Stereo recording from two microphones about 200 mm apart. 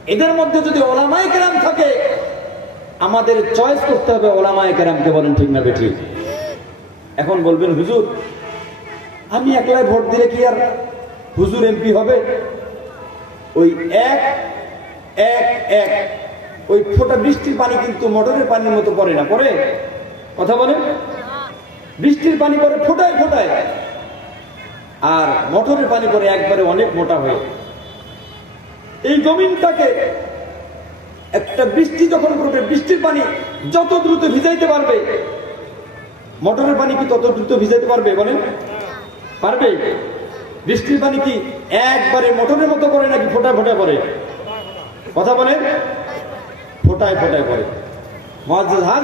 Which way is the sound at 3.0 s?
30° right (ahead or behind).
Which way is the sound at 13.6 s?
30° right (ahead or behind).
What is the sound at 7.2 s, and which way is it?
A man's voice, 30° right (ahead or behind).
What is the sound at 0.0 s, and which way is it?
A man's voice, 30° right (ahead or behind).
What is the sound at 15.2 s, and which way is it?
A man's voice, 30° right (ahead or behind).